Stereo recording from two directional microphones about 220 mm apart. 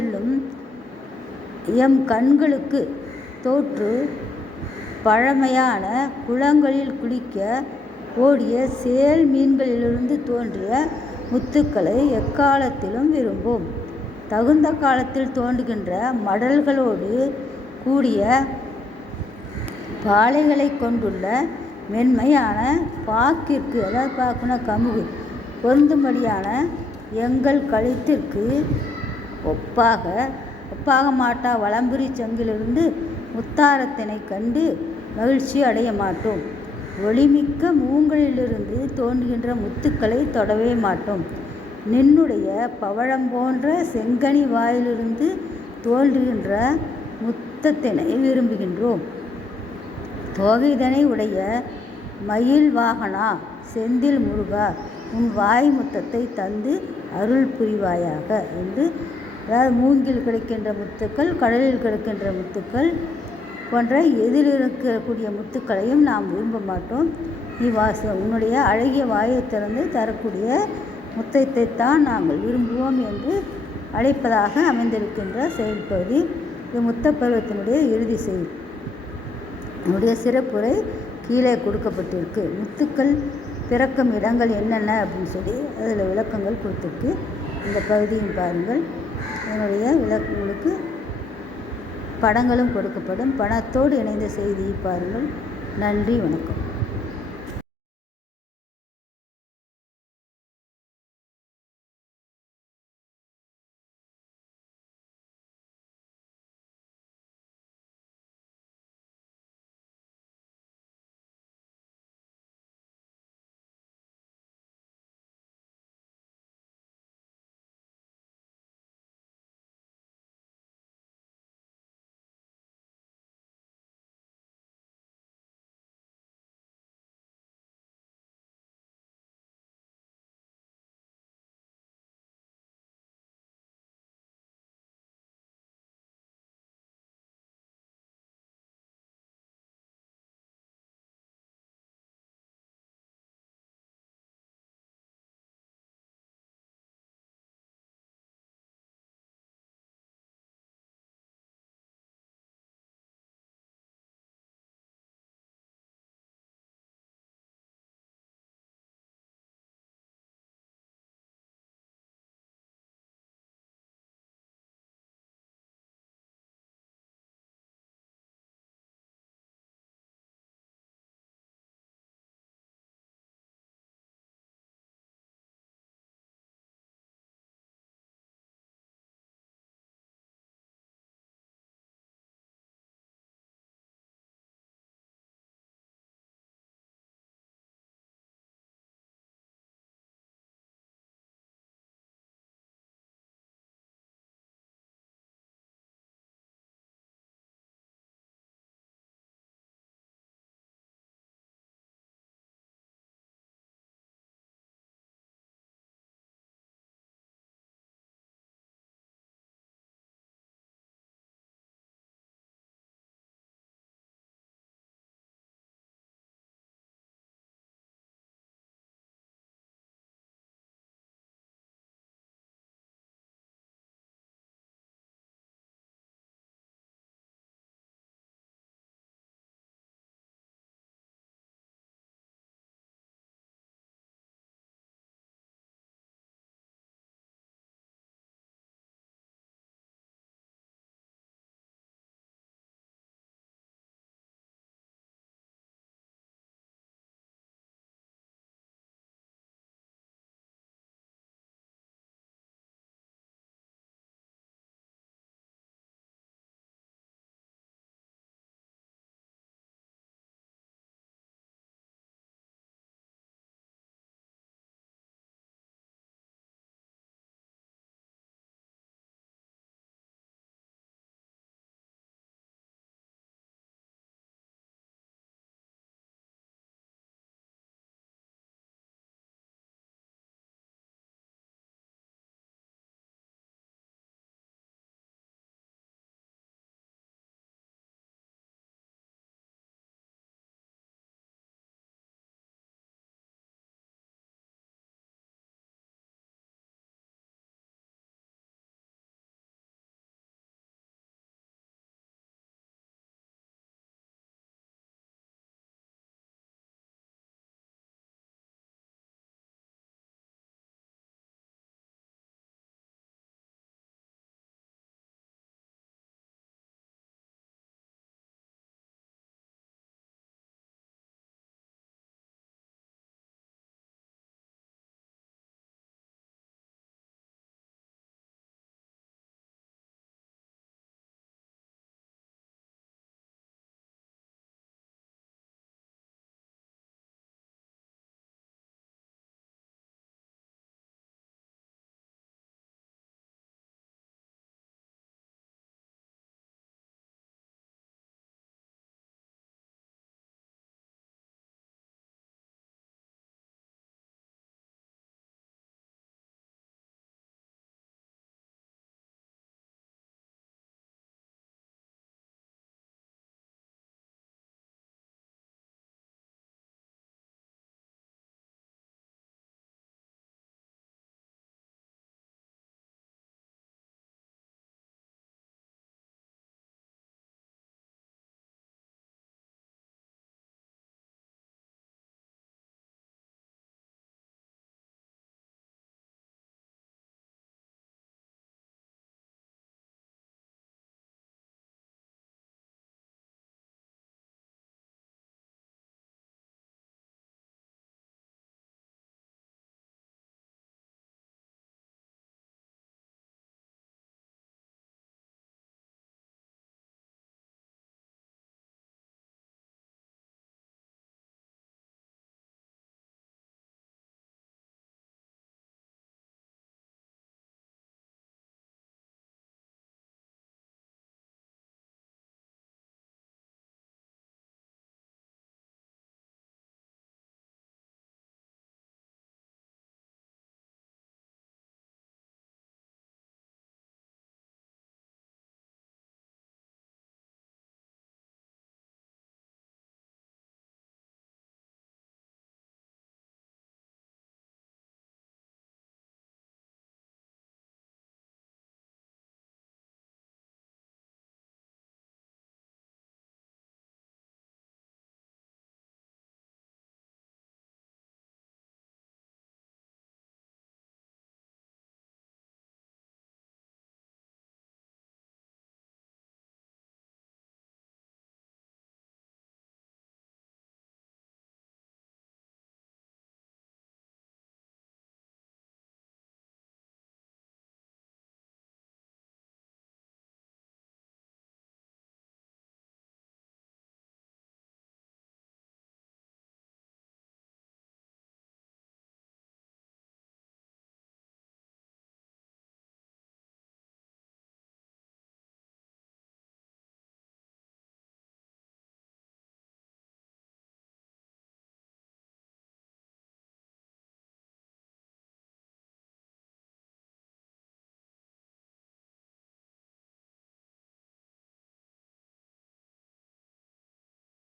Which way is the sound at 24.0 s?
5° left (ahead or behind).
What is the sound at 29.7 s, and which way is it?
A woman's voice, 10° left (ahead or behind).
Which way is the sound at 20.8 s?
5° left (ahead or behind).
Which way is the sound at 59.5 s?
5° left (ahead or behind).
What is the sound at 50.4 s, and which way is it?
A woman's voice, 5° left (ahead or behind).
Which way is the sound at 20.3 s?
25° left (ahead or behind).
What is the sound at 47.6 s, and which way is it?
A woman's voice, 5° left (ahead or behind).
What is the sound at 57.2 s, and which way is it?
A woman's voice, 5° left (ahead or behind).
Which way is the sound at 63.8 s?
5° left (ahead or behind).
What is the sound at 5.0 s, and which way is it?
A woman's voice, 5° left (ahead or behind).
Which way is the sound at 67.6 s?
5° left (ahead or behind).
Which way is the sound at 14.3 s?
5° left (ahead or behind).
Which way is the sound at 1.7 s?
5° left (ahead or behind).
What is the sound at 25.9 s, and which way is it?
A woman's voice, 5° left (ahead or behind).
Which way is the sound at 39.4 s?
5° left (ahead or behind).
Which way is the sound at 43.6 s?
5° left (ahead or behind).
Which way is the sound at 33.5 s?
5° left (ahead or behind).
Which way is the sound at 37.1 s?
5° left (ahead or behind).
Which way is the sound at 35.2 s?
5° left (ahead or behind).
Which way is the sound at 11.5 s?
Centre (ahead or behind).